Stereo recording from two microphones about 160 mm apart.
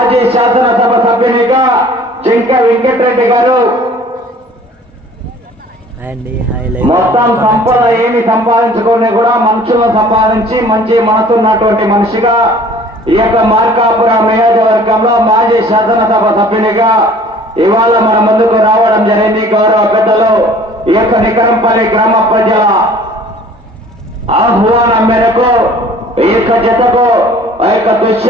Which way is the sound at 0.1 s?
40° right (ahead or behind).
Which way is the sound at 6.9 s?
15° right (ahead or behind).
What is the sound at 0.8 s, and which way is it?
Chant, 35° right (ahead or behind).